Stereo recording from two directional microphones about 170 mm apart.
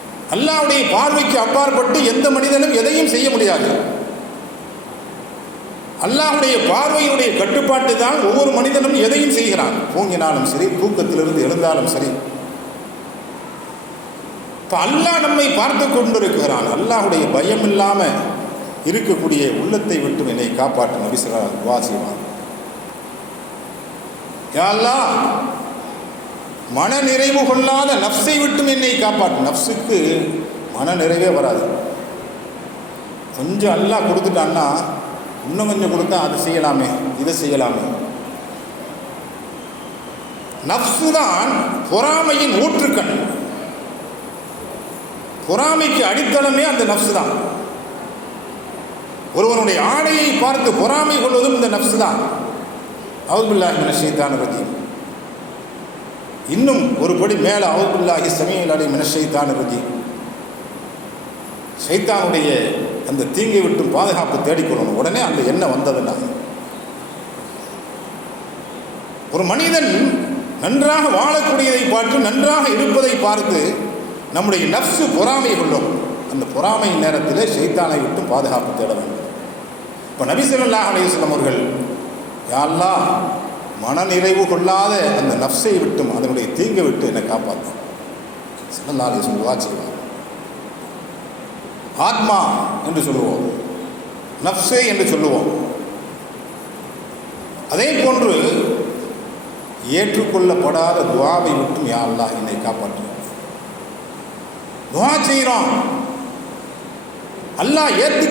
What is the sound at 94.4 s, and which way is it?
A man's voice, 20° left (ahead or behind).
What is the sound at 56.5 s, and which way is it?
A man's voice, 20° left (ahead or behind).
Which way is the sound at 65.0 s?
20° left (ahead or behind).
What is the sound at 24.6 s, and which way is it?
A man's voice, 20° left (ahead or behind).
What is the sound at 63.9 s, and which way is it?
A man's voice, 20° left (ahead or behind).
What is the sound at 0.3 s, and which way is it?
A man's voice, 20° left (ahead or behind).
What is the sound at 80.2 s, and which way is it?
A man's voice, 20° left (ahead or behind).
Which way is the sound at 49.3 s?
20° left (ahead or behind).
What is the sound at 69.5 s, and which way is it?
A man's voice, 20° left (ahead or behind).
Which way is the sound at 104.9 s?
20° left (ahead or behind).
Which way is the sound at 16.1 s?
20° left (ahead or behind).